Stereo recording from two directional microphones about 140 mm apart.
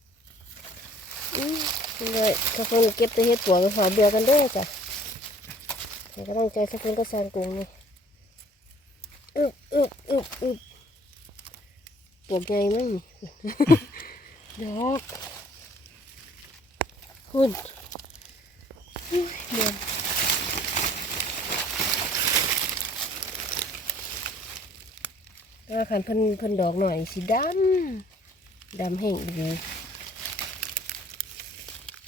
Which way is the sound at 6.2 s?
60° left (ahead or behind).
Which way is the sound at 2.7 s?
55° left (ahead or behind).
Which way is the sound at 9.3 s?
90° left.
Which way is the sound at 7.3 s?
65° left (ahead or behind).